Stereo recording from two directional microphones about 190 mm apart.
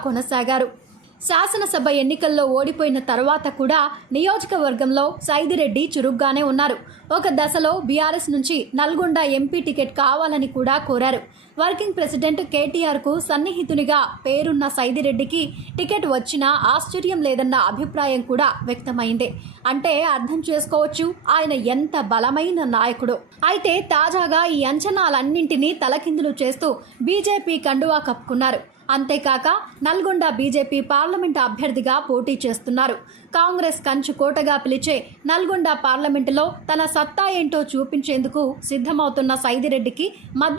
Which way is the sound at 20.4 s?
25° right (ahead or behind).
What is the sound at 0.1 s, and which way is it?
A woman's voice, 25° right (ahead or behind).